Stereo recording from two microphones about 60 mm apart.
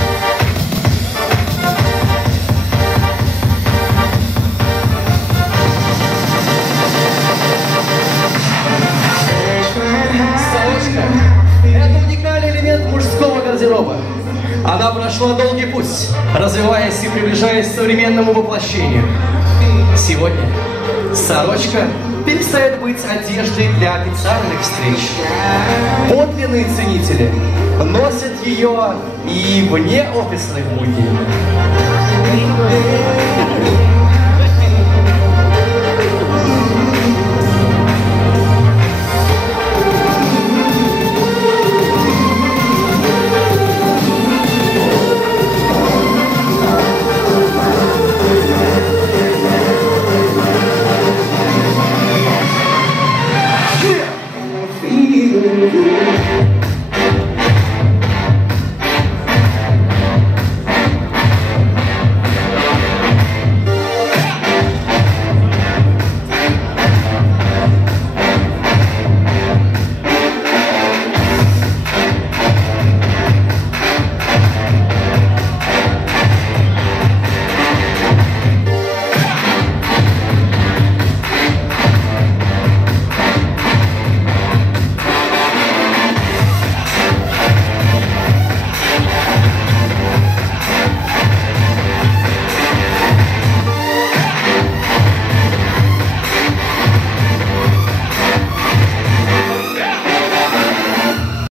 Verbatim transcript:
Это уникальный элемент мужского гардероба. Она прошла долгий путь, развиваясь и приближаясь к современному воплощению. Сегодня сорочка перестает быть одеждой для официальных встреч. Подлинные ценители носят ее и вне офисных будней.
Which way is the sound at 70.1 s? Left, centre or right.
Right.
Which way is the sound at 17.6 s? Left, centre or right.
Centre.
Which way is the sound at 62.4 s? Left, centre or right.
Left.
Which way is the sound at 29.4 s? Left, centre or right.
Right.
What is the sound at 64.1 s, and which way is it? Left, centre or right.
Music, centre.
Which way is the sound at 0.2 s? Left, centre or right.
Centre.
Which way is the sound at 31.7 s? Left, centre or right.
Right.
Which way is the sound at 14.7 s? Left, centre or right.
Centre.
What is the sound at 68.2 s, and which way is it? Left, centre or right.
Music, right.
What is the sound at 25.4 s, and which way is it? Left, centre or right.
Music, centre.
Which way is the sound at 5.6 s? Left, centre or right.
Centre.